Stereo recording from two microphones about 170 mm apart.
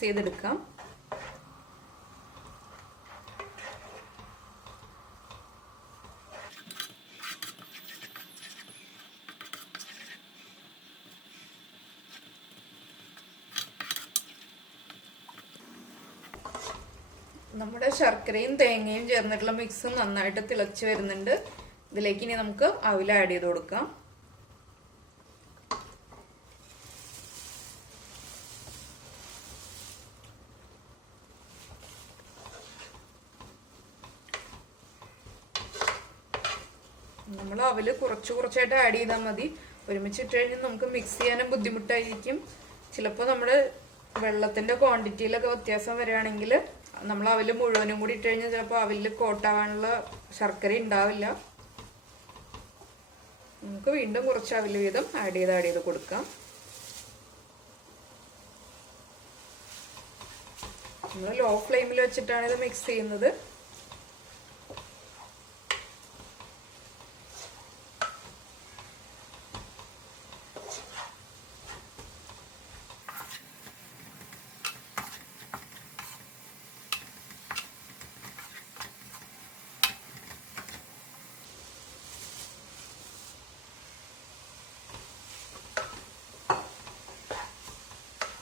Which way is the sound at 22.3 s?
55° right (ahead or behind).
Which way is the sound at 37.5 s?
70° right (ahead or behind).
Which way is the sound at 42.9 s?
65° right (ahead or behind).